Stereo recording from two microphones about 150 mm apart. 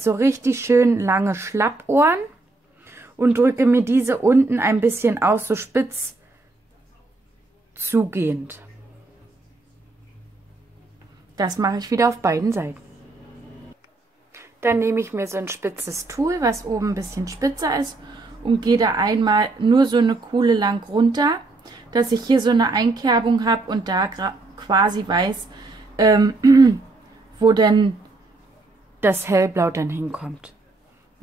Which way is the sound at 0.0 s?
20° right (ahead or behind).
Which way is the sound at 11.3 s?
25° right (ahead or behind).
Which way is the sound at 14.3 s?
15° right (ahead or behind).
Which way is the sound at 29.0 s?
15° right (ahead or behind).